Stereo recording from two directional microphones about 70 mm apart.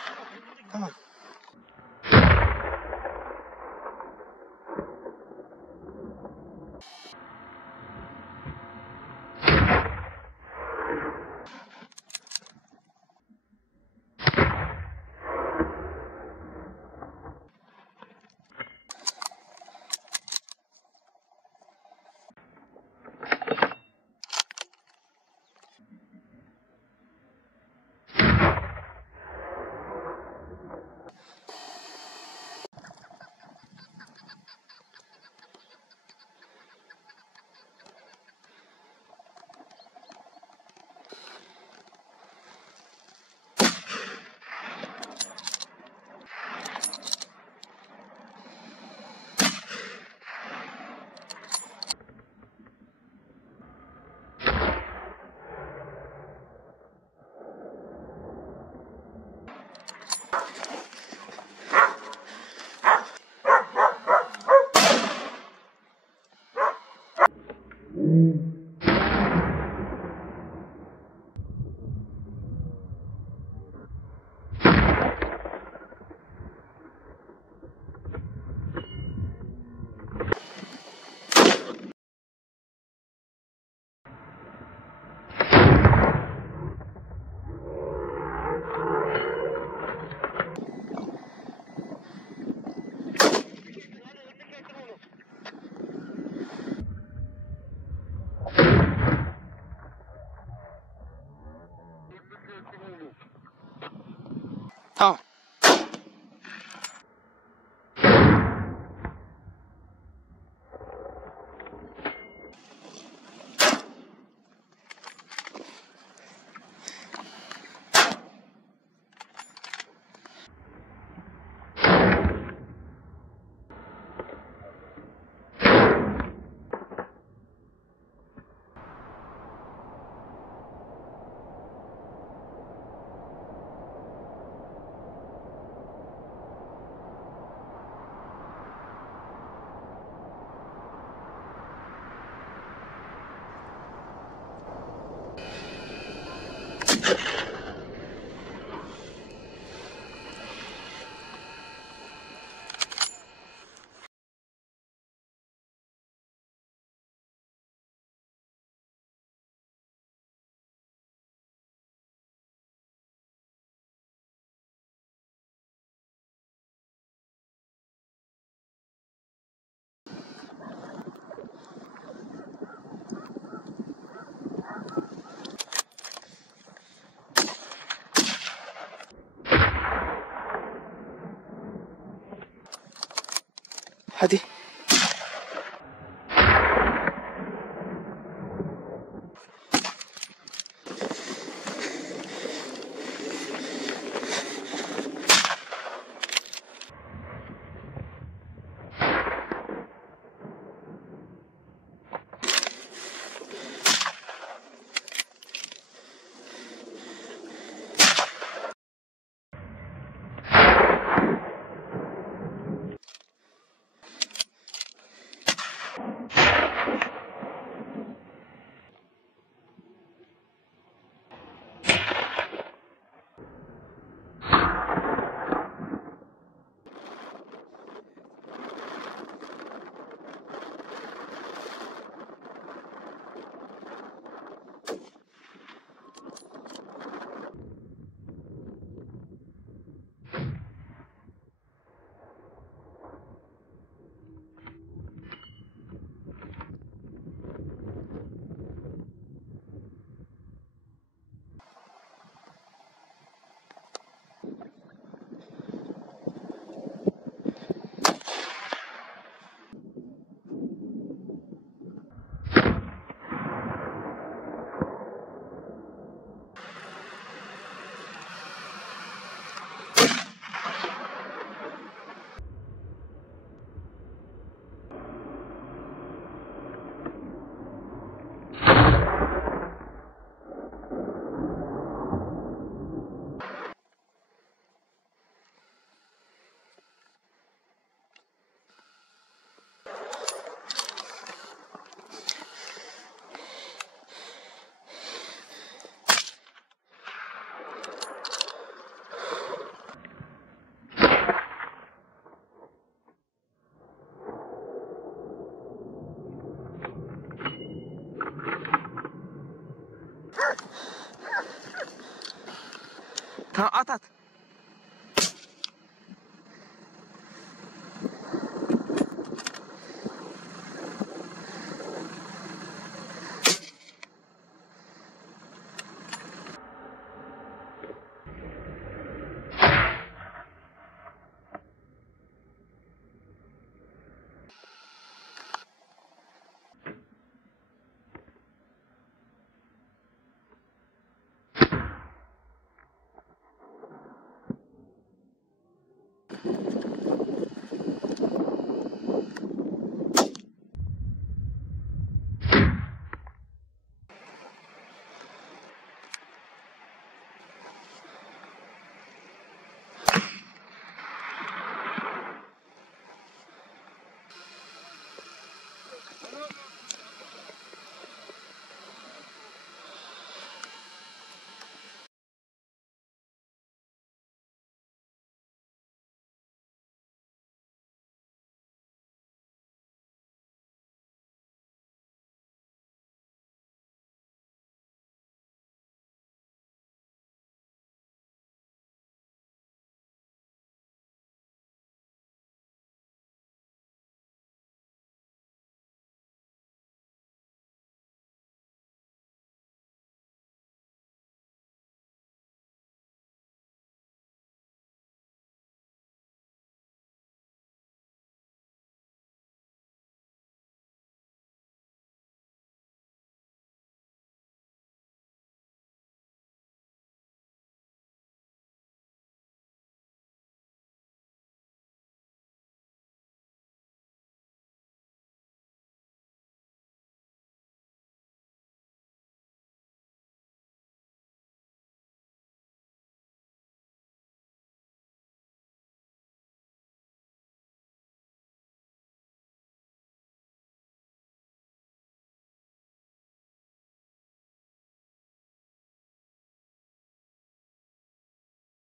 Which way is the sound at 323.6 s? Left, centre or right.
Centre.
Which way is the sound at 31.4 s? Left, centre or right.
Centre.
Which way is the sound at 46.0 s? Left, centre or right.
Centre.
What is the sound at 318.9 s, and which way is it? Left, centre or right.
Vehicle, centre.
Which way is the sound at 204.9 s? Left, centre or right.
Right.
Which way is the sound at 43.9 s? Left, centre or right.
Centre.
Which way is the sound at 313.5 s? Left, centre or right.
Right.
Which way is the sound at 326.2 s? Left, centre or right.
Right.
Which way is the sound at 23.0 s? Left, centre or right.
Right.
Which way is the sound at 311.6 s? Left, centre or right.
Centre.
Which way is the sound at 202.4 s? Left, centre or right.
Right.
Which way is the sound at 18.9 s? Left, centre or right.
Right.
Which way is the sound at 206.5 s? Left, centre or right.
Centre.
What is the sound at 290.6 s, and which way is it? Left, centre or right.
Coin, centre.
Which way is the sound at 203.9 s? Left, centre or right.
Centre.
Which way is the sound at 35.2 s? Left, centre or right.
Centre.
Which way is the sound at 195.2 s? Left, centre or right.
Centre.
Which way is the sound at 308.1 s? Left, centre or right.
Right.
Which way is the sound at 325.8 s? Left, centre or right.
Right.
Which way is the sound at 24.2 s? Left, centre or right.
Centre.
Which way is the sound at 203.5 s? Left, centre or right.
Centre.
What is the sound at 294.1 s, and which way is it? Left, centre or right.
Snort, centre.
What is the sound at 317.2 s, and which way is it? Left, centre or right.
Vehicle, right.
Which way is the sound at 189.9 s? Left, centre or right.
Right.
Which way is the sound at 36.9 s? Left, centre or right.
Centre.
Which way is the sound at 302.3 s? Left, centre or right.
Right.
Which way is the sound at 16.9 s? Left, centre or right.
Centre.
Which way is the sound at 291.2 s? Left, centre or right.
Centre.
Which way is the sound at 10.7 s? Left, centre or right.
Centre.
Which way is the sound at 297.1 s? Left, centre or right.
Centre.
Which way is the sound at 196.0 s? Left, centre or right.
Centre.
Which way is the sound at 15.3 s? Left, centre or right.
Centre.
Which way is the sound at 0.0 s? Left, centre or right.
Centre.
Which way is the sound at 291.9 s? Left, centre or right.
Centre.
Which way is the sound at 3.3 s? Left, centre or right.
Centre.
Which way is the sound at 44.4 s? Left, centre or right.
Centre.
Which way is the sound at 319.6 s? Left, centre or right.
Right.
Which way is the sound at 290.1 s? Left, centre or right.
Centre.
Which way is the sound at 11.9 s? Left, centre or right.
Right.